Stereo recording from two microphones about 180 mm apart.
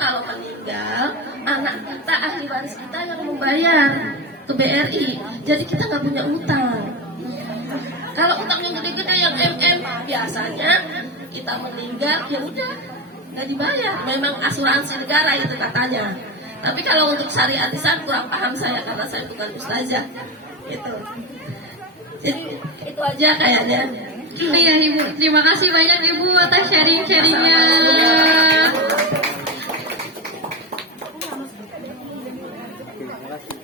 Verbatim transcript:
Kalau meninggal, anak kita, ahli waris kita yang membayar ke B R I. Jadi kita nggak punya utang. Kalau utang yang gede-gede yang M M, biasanya kita meninggal, ya udah nggak dibayar. Memang asuransi negara itu katanya. Tapi kalau untuk syariat Islam kurang paham saya karena saya bukan ustazah. Gitu. Jadi itu aja kayaknya. Iya Ibu, terima kasih banyak Ibu atas sharing-sharingnya.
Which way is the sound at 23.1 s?
75° right (ahead or behind).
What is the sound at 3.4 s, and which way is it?
A woman's voice, 75° right (ahead or behind).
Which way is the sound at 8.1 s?
75° right (ahead or behind).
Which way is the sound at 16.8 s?
75° right (ahead or behind).